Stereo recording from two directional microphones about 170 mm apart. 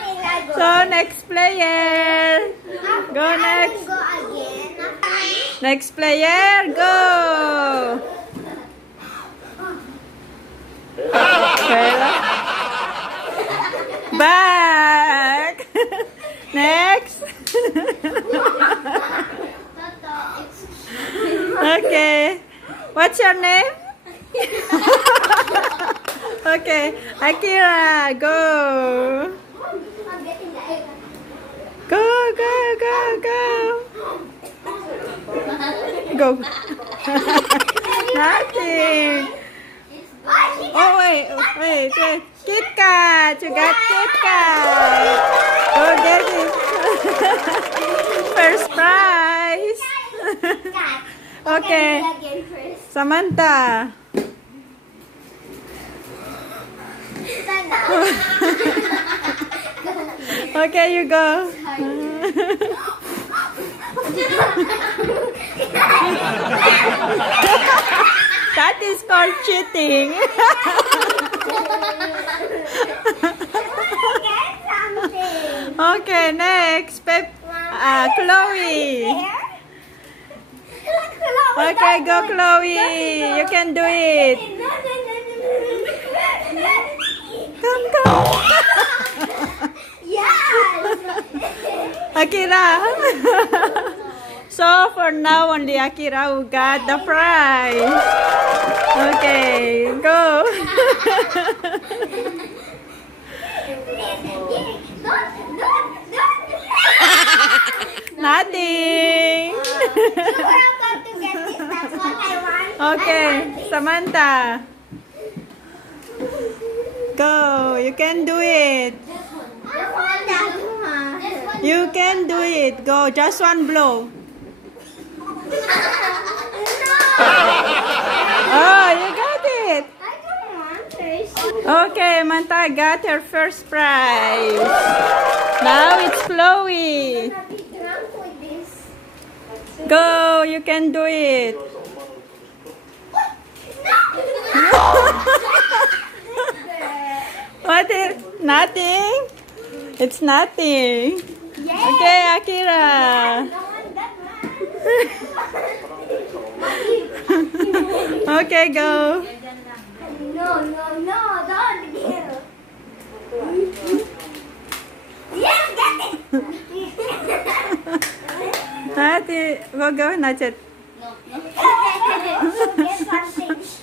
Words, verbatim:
So next player. Go next. Next player, go. Back. Next. Okay. What's your name? Okay, Akira, go. Go, go, go, go. Go. Nothing. Oh, wait, wait, wait. Kit Kat, you got Kit Kat. Go get it. First prize. Okay. Samantha. Okay, you go. That is called cheating. Okay, next, Pep, uh, Chloe. Okay, go, Chloe. You can do it. Come, come. Akira. So for now, only Akira who got the prize. Okay, go. Nothing. Okay, Samantha. Go, you can do it. You can do it. Go, just one blow. Oh, you got it. Okay, Manta got her first prize. Now it's Chloe. Go, you can do it. What is nothing? It's nothing. Okay, Akira. Okay, go. No, no, no, don't. Yes, get it. Nothing. Go, go, not it. No, no. Get something.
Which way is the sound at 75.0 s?
Centre (ahead or behind).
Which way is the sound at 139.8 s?
10° right (ahead or behind).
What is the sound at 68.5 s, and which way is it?
Speech, 10° left (ahead or behind).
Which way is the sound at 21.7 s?
Centre (ahead or behind).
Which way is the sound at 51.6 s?
10° right (ahead or behind).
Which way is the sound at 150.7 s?
5° left (ahead or behind).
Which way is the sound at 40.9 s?
30° left (ahead or behind).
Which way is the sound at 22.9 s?
5° left (ahead or behind).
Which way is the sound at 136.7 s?
20° left (ahead or behind).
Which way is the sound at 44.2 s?
10° right (ahead or behind).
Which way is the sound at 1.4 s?
10° left (ahead or behind).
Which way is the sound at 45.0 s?
Centre (ahead or behind).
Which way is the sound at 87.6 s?
15° right (ahead or behind).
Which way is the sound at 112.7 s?
5° right (ahead or behind).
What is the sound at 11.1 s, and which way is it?
Snicker, centre (ahead or behind).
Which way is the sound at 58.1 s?
Centre (ahead or behind).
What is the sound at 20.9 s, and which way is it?
Chuckle, centre (ahead or behind).